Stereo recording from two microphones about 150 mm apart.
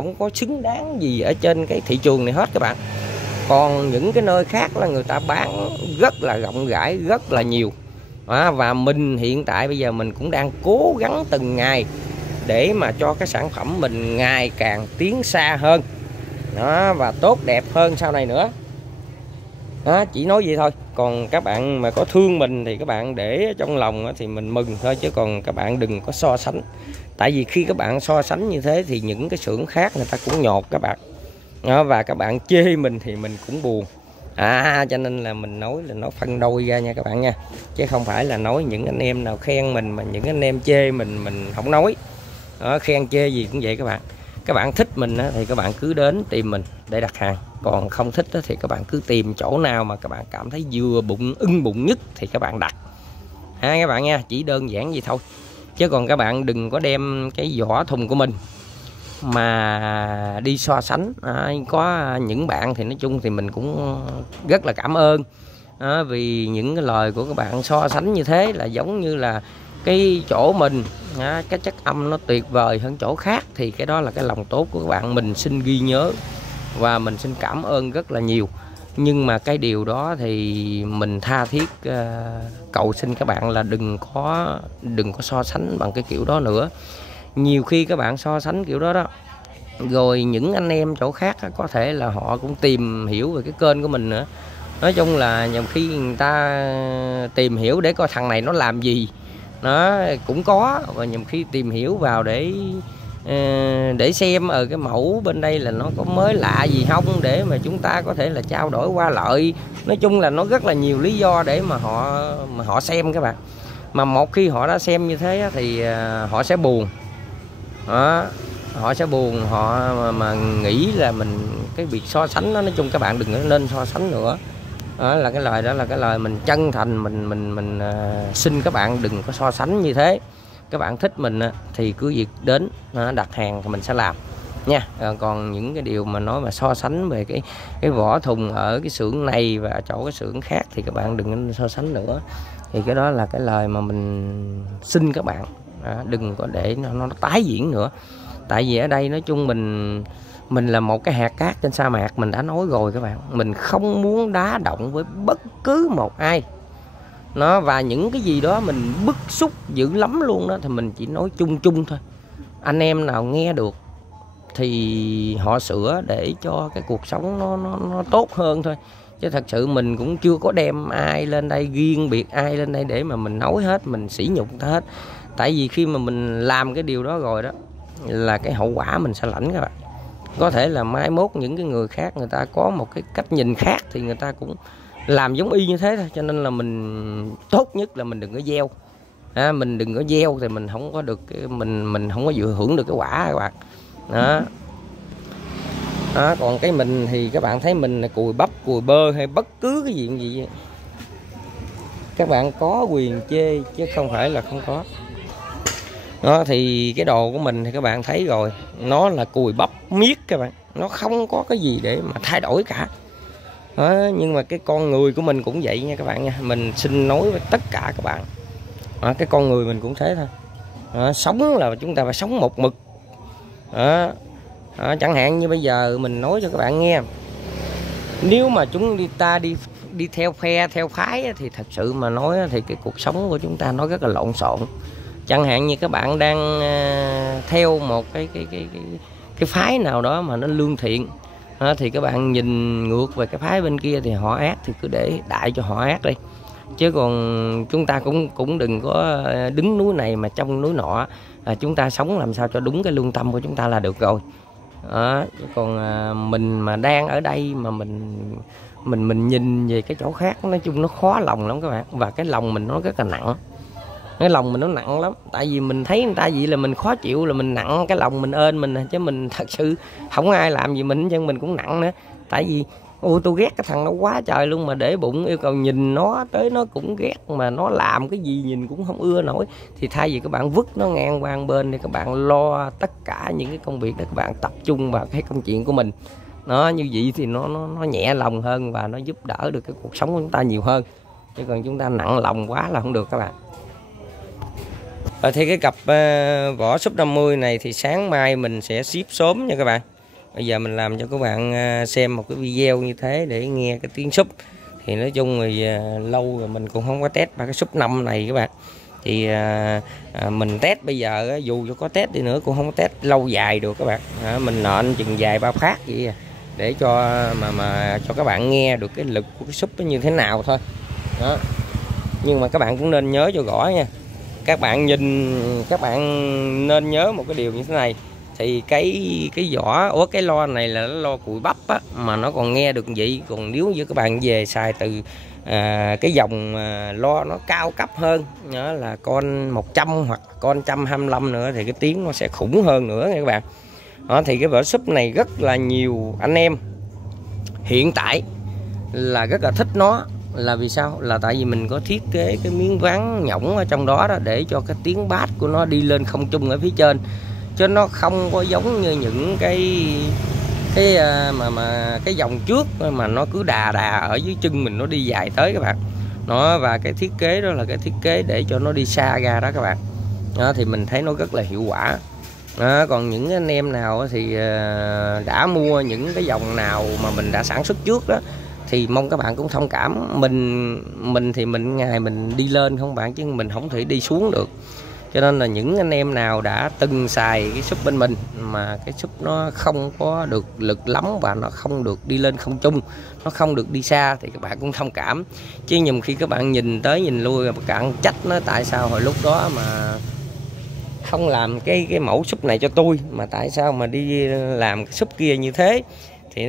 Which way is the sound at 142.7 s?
10° right (ahead or behind).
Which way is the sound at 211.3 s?
25° right (ahead or behind).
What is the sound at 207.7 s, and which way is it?
Speech, 5° left (ahead or behind).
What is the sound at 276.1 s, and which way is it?
Speech, 40° right (ahead or behind).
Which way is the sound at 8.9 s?
10° left (ahead or behind).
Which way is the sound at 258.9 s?
20° right (ahead or behind).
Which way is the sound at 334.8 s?
10° right (ahead or behind).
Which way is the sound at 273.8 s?
40° right (ahead or behind).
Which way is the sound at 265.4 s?
15° right (ahead or behind).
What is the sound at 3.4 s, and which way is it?
Speech, 10° right (ahead or behind).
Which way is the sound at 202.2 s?
40° right (ahead or behind).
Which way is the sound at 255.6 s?
40° right (ahead or behind).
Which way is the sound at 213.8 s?
45° right (ahead or behind).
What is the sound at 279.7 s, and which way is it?
Speech, centre (ahead or behind).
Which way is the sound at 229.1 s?
25° right (ahead or behind).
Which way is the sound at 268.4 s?
Centre (ahead or behind).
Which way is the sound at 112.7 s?
5° left (ahead or behind).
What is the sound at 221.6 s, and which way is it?
Speech, 5° left (ahead or behind).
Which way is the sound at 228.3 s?
45° right (ahead or behind).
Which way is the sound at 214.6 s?
15° right (ahead or behind).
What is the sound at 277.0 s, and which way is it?
Speech, 5° left (ahead or behind).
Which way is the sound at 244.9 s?
10° left (ahead or behind).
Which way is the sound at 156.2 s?
5° left (ahead or behind).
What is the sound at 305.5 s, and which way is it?
Speech, 25° left (ahead or behind).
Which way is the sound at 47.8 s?
10° left (ahead or behind).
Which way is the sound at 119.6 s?
Centre (ahead or behind).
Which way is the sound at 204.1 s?
5° right (ahead or behind).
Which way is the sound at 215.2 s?
Centre (ahead or behind).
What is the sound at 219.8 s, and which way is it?
Speech, 40° right (ahead or behind).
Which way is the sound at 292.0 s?
Centre (ahead or behind).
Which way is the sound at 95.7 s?
5° right (ahead or behind).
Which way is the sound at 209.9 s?
15° right (ahead or behind).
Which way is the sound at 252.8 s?
10° left (ahead or behind).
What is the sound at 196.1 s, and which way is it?
Speech, 15° right (ahead or behind).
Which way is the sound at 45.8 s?
Centre (ahead or behind).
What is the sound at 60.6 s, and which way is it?
Speech, 15° right (ahead or behind).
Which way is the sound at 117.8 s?
5° left (ahead or behind).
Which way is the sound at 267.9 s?
15° right (ahead or behind).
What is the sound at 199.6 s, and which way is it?
Speech, 25° right (ahead or behind).